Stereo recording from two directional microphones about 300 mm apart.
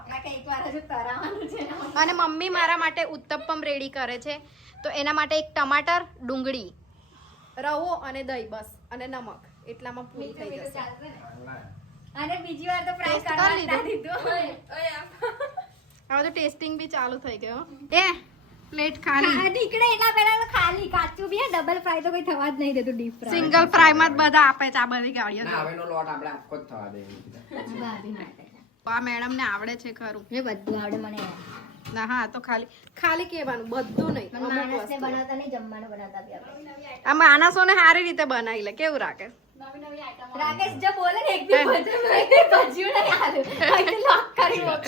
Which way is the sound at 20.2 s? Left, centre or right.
Centre.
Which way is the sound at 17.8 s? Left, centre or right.
Centre.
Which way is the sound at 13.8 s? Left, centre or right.
Centre.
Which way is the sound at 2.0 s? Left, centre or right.
Centre.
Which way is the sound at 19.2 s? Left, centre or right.
Right.